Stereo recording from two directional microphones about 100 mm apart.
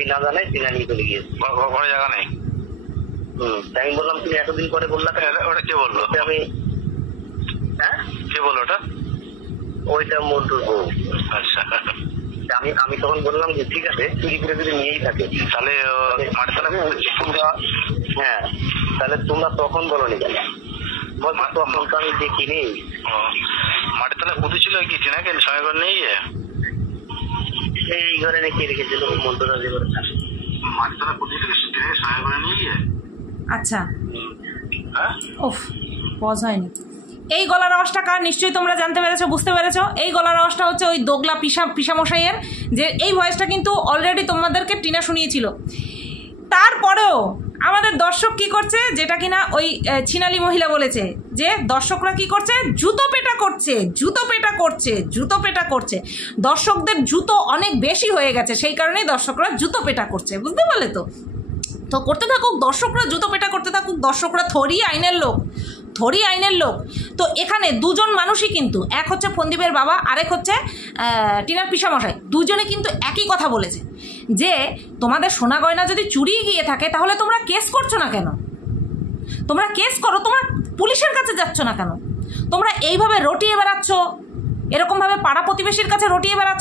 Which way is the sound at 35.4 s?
30° right (ahead or behind).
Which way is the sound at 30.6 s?
20° left (ahead or behind).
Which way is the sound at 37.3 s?
5° left (ahead or behind).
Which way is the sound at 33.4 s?
Centre (ahead or behind).